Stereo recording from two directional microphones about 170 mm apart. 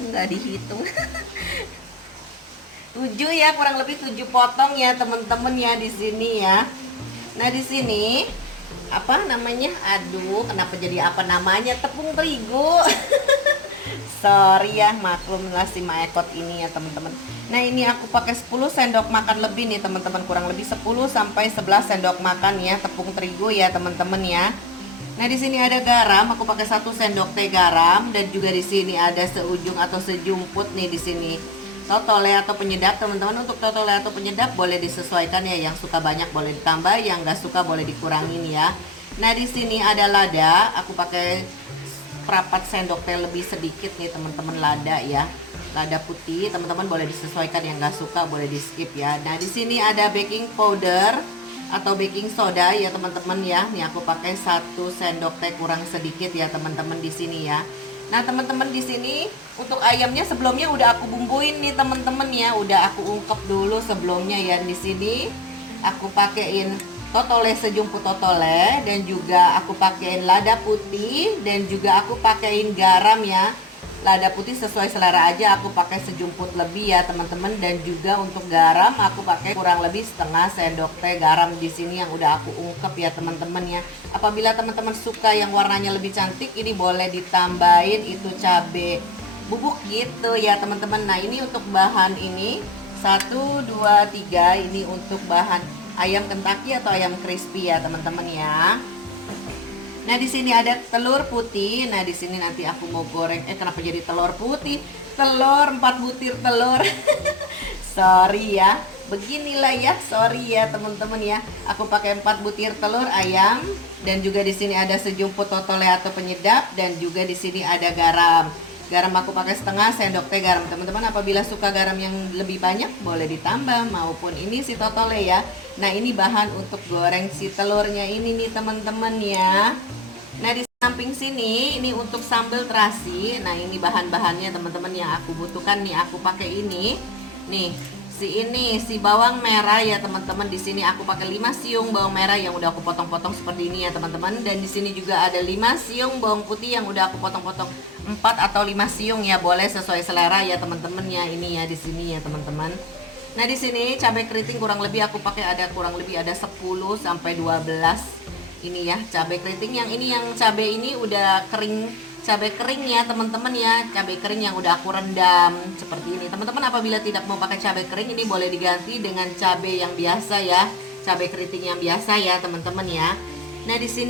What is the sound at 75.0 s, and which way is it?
Speech, 50° left (ahead or behind).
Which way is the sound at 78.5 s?
50° left (ahead or behind).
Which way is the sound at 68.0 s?
50° left (ahead or behind).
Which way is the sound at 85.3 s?
50° left (ahead or behind).